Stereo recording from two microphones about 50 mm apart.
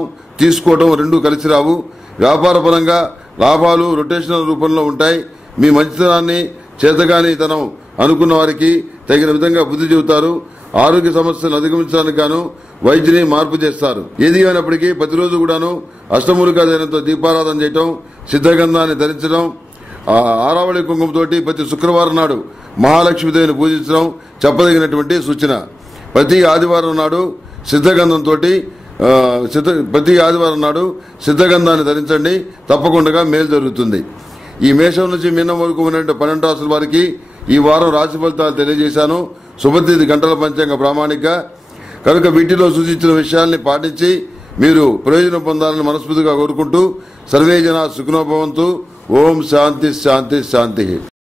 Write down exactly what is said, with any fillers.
తీసుకోవడం రెండు కలిసి రావు. వ్యాపార పరంగా లాభాలు రొటేషనల్ రూపంలో ఉంటాయి. మీ మంచితనాన్ని చేతగానితనం అనుకున్న వారికి తగిన విధంగా బుద్ధి చెబుతారు. ఆరోగ్య సమస్యలను అధిగమించడానికి గాను వైద్యుని మార్పు చేస్తారు. ఏది అయినప్పటికీ ప్రతిరోజు కూడాను అష్టమూలికా దైనంతో దీపారాధన చేయటం, సిద్ధగంధాన్ని ధరించడం, ఆరావళి కుంకుమతోటి ప్రతి శుక్రవారం నాడు మహాలక్ష్మీదేవిని పూజించడం చెప్పదగినటువంటి సూచన. ప్రతి ఆదివారం నాడు సిద్ధగంధంతో ప్రతి ఆదివారం నాడు సిద్ధగంధాన్ని ధరించండి, తప్పకుండా మేలు జరుగుతుంది. ఈ మేషం నుంచి మీనం వరకు ఉన్న పన్నెండు రాసుల వారికి ఈ వారం రాశి ఫలితాలు తెలియజేశాను. శుభతిథి గంటల పంచాంగ ప్రామాణిక కనుక వీటిలో సూచించిన విషయాల్ని పాటించి మీరు ప్రయోజనం పొందాలని మనస్ఫూర్తిగా కోరుకుంటూ సర్వే జనా సుఖినో భవంతు. ఓం శాంతి శాంతి శాంతి.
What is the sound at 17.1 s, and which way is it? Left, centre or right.
A man's voice, right.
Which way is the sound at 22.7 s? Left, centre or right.
Centre.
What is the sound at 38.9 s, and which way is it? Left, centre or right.
A man's voice, centre.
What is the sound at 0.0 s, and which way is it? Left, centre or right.
A man's voice, centre.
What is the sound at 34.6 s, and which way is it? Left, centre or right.
A man's voice, centre.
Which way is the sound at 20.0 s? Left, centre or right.
Right.